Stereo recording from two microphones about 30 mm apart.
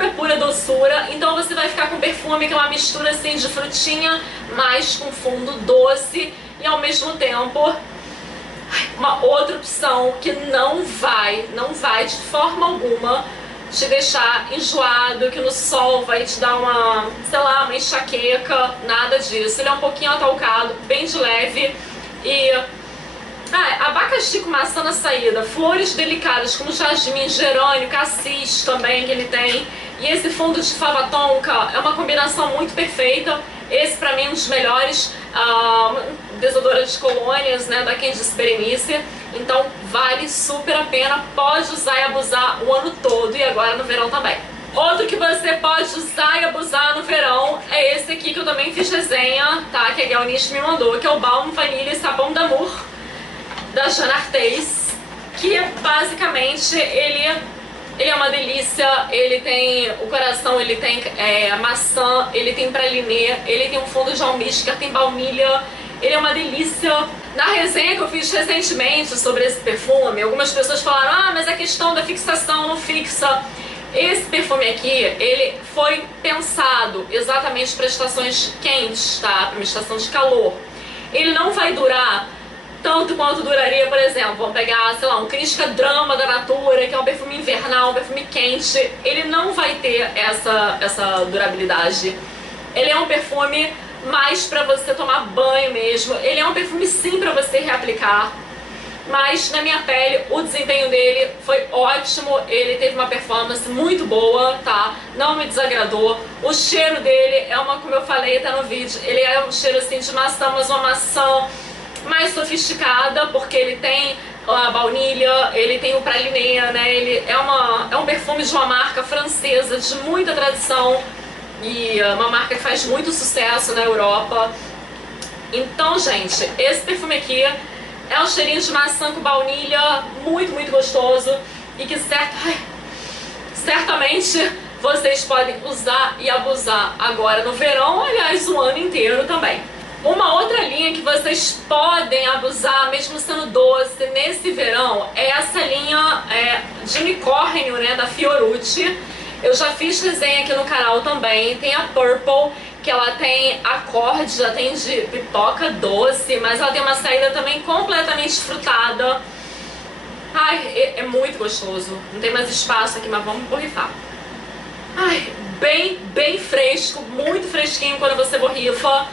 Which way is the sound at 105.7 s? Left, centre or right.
Centre.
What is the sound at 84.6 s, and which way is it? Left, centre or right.
A woman's voice, centre.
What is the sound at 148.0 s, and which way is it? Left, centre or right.
A woman's voice, centre.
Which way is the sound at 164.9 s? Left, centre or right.
Centre.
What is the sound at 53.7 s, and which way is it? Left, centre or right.
A woman's voice, centre.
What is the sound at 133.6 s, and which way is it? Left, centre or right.
A woman's voice, centre.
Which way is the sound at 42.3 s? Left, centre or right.
Centre.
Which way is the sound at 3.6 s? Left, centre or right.
Centre.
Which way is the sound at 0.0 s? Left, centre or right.
Centre.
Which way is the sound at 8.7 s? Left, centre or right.
Centre.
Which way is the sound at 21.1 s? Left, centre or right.
Centre.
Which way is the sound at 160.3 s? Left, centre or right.
Centre.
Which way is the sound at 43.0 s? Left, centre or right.
Centre.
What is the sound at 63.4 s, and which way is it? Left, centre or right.
A woman's voice, centre.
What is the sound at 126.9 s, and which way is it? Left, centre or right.
A woman's voice, centre.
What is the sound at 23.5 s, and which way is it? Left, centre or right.
A woman's voice, centre.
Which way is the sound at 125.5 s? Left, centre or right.
Centre.